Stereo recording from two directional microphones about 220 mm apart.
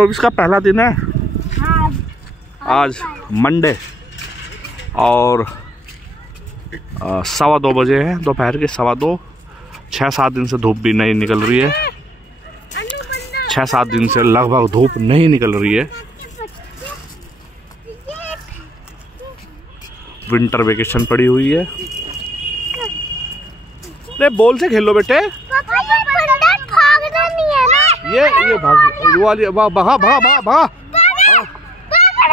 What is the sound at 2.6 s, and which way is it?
Speech, centre (ahead or behind).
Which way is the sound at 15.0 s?
25° right (ahead or behind).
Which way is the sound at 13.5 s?
Centre (ahead or behind).